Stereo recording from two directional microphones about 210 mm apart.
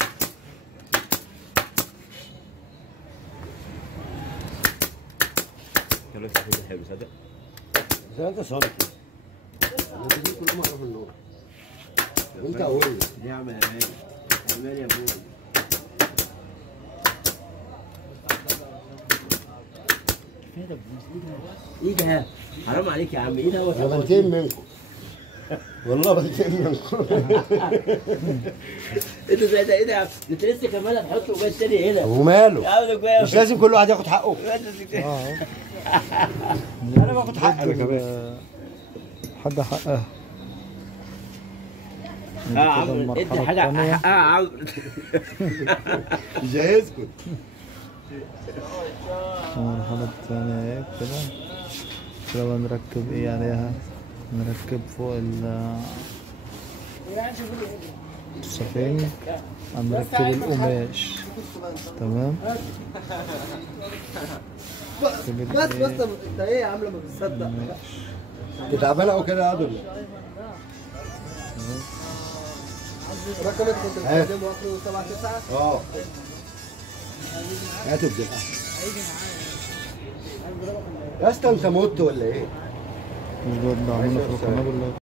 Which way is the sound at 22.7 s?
50° left (ahead or behind).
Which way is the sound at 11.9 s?
45° left (ahead or behind).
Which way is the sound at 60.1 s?
20° left (ahead or behind).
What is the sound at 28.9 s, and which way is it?
Speech, 50° left (ahead or behind).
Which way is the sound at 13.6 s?
40° left (ahead or behind).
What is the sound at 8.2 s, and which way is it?
Speech, 25° left (ahead or behind).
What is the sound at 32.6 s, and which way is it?
Speech, 30° left (ahead or behind).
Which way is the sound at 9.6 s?
40° left (ahead or behind).